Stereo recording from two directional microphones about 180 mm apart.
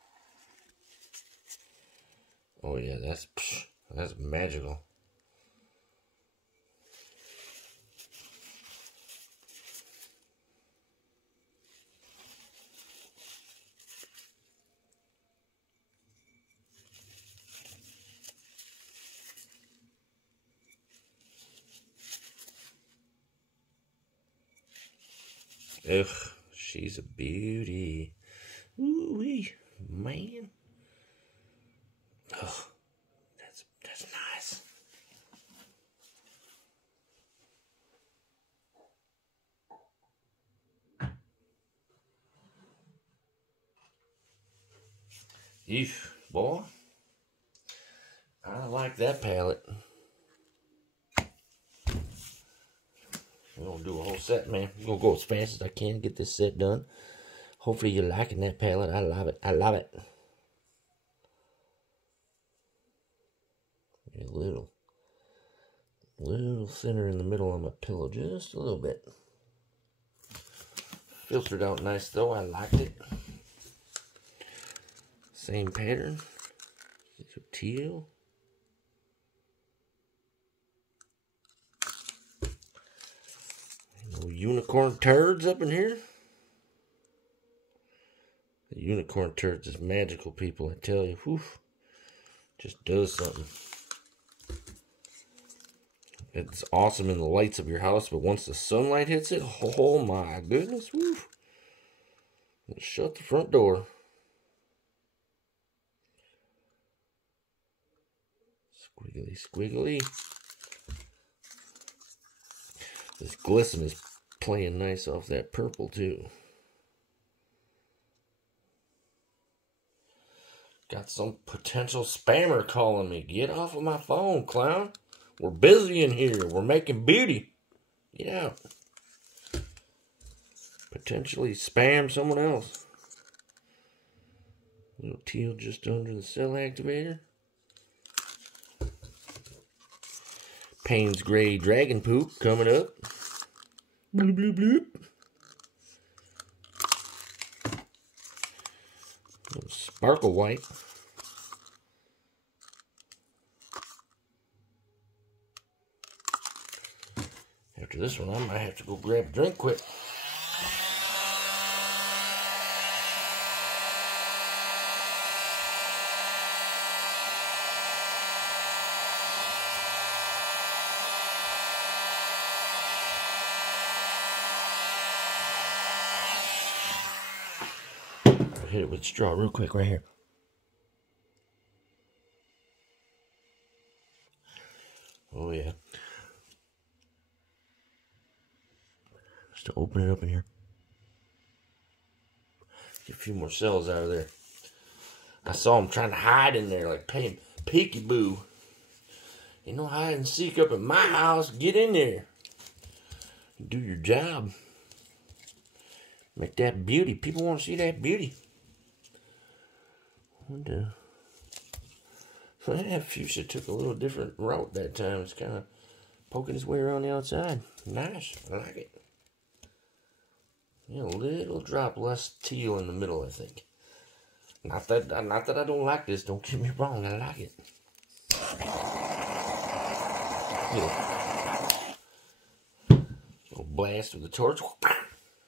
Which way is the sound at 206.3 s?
30° right (ahead or behind).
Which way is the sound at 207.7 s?
45° right (ahead or behind).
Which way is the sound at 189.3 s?
50° right (ahead or behind).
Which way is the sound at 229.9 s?
15° right (ahead or behind).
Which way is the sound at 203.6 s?
50° right (ahead or behind).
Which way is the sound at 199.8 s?
30° right (ahead or behind).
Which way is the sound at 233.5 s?
30° right (ahead or behind).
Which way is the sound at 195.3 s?
30° right (ahead or behind).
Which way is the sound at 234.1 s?
55° right (ahead or behind).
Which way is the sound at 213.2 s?
45° right (ahead or behind).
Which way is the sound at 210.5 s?
10° right (ahead or behind).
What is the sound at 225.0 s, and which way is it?
Speech, 35° right (ahead or behind).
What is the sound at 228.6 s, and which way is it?
Dog, 15° right (ahead or behind).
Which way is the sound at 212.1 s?
30° right (ahead or behind).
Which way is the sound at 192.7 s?
50° right (ahead or behind).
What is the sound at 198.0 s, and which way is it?
Speech, 35° right (ahead or behind).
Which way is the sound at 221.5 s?
25° right (ahead or behind).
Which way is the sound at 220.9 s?
35° right (ahead or behind).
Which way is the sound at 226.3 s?
10° right (ahead or behind).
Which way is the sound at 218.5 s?
35° right (ahead or behind).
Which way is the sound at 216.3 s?
30° right (ahead or behind).